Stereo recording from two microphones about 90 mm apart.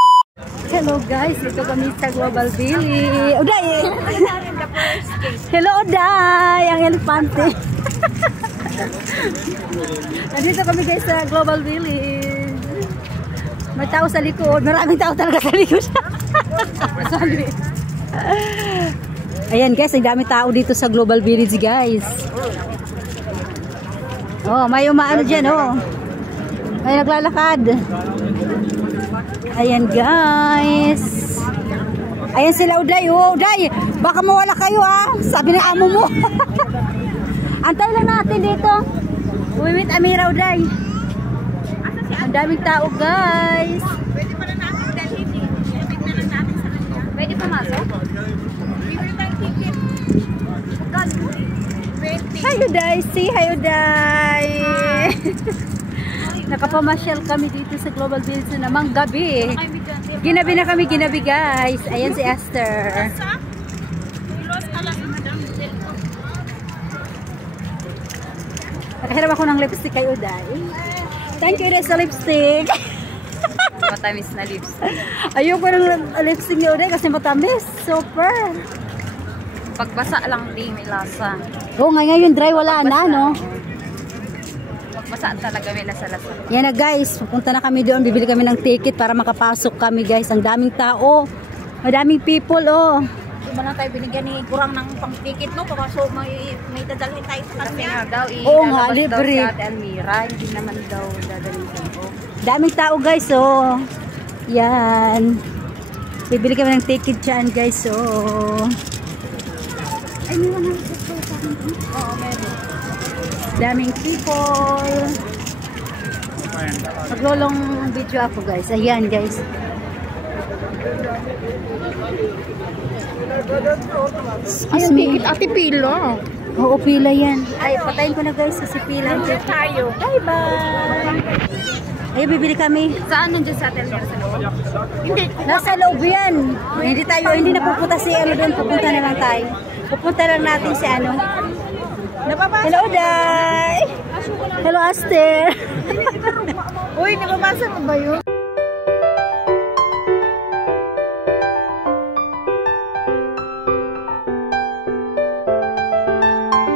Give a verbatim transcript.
Hello guys, ito kami sa Global Billy. Uday! Hello Uday! Ang elefante. Nandito kami guys sa Global Billy. May tao sa likod. Maraming tao talaga sa likod. Ayan guys, ang dami tao dito sa Global Village guys. Oh, may umaano dyan oh. May naglalakad. Ayan guys. Ayan sila Uday oh. Uday, baka mawala kayo ah. Sabi ni amo mo. Antay lang natin dito. Uwi with Amira Uday. Ang daming tao guys. Pwede pa na natin dalhin eh. Pwede na lang natin sa kanya. Pwede pumasok? Bibili tayong ticket. Hi Uday, say hi Uday. Nakapamasyal kami dito sa Global Village na namang gabi. Ginabi na kami, ginabi guys. Ayan si Esther. Nakahiram ako ng lipstick kay Uday. Thank you sa lipstick. Matamis na lipstick. Ayoko ng lipstick ni Uday kasi matamis. Super. Pagbasa lang din may lasa. Oo nga ngayon dry wala na no. Pagbasa talaga may lasa-lasa. Yan na guys, pupunta na kami doon. Bibili kami ng ticket para makapasok kami guys. Ang daming tao. Madaming people oh. Di ba lang tayo binigyan ni kurang ng pang ticket no? Papasok may, may dadalhin tayo sa kanya. Daw, oo nga, libre. Daw si Ate Almira, hindi naman daw dadalhin ko. Daming tao guys oh. Yan. Bibili kami ng ticket dyan guys oh. Ay, may one hundred pesos sa akin. Oo, meron. Daming people. Maglolong video ako guys. Ayan guys. Ayun, ticket ate pila. Oo, pila yan. Ay, patayin ko na guys kasi pila. Nandiyan tayo. Bye bye. Ay, bibili kami. Saan nandiyan sa atin? Sa loob? Hindi. Nasa loob yan. Hindi tayo, hindi napupunta si ano doon. Pupunta na lang tayo. Pupunta lang natin si ano. Hello Day. Hello Esther. Uy, nababasa mo ba yun?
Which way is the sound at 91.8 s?
25° left (ahead or behind).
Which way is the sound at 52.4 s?
15° left (ahead or behind).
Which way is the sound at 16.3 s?
Centre (ahead or behind).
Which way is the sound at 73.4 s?
20° right (ahead or behind).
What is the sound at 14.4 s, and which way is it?
Speech, 25° right (ahead or behind).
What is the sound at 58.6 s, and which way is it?
Speech, 10° left (ahead or behind).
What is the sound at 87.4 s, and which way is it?
A man's voice, 45° left (ahead or behind).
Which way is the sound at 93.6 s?
25° right (ahead or behind).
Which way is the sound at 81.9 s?
25° left (ahead or behind).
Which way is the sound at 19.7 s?
30° left (ahead or behind).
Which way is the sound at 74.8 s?
20° left (ahead or behind).